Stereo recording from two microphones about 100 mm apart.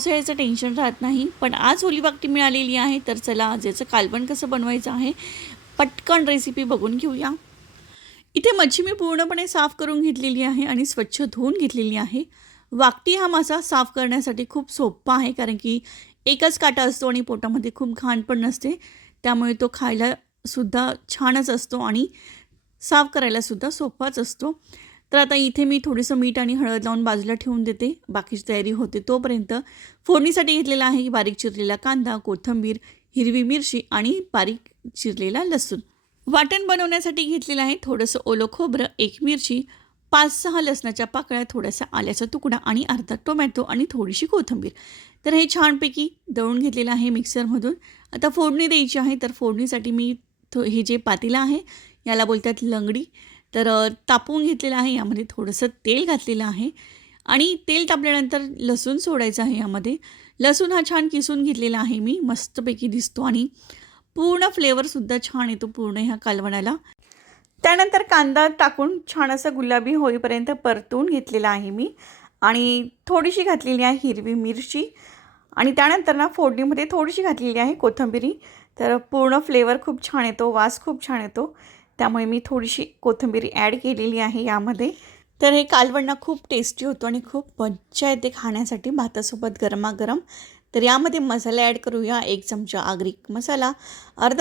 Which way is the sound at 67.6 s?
30° right (ahead or behind).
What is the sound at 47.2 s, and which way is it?
A woman's voice, 40° right (ahead or behind).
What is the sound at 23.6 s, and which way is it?
Speech, 35° right (ahead or behind).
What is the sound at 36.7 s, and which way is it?
A woman's voice, 60° right (ahead or behind).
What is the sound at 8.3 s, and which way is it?
A woman's voice, 45° right (ahead or behind).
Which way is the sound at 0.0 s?
50° right (ahead or behind).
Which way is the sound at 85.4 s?
40° right (ahead or behind).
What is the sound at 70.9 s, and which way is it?
A woman's voice, 25° right (ahead or behind).